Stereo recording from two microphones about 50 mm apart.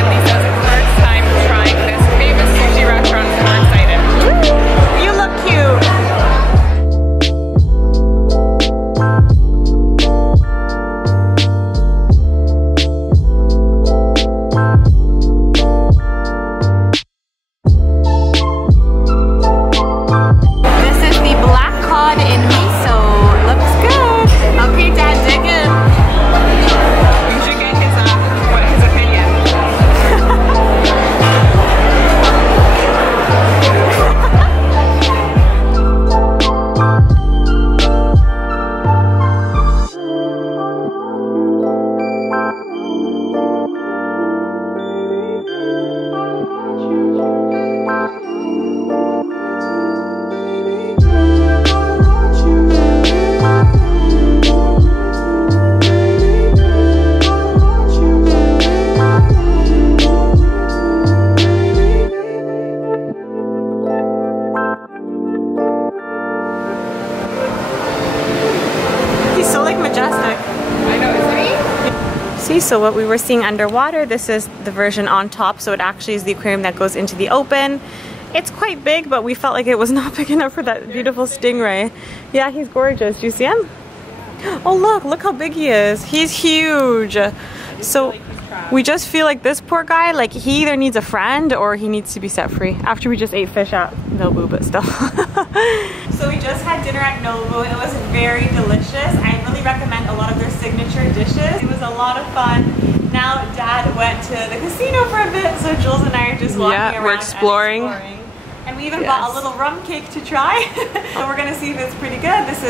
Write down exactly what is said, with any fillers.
Lisa's first time trying this famous sushi restaurant, so we're excited. You look cute. So what we were seeing underwater, this is the version on top, so it actually is the aquarium that goes into the open. It's quite big, but we felt like it was not big enough for that beautiful stingray. Yeah, he's gorgeous. Do you see him? Oh look, look how big he is. He's huge. So we just feel like this poor guy, like he either needs a friend or he needs to be set free after we just ate fish at Nobu, but still. So we just had dinner at Nobu. It was very delicious. I really recommend a lot of their signature dishes. It was a lot of fun. Now Dad went to the casino for a bit, so Jules and I are just walking yeah, around we're exploring. And, exploring. And we even yes. bought a little rum cake to try. So we're gonna see if it's pretty good. This is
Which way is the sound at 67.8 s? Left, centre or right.
Centre.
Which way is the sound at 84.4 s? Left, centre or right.
Centre.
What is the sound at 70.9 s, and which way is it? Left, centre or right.
Music, centre.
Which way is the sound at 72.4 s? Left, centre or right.
Centre.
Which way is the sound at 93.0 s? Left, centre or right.
Left.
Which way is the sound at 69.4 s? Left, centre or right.
Centre.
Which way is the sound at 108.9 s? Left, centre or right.
Centre.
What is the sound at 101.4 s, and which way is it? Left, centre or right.
Speech, centre.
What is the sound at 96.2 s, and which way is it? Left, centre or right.
Speech, centre.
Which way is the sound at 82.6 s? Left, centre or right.
Left.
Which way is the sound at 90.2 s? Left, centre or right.
Centre.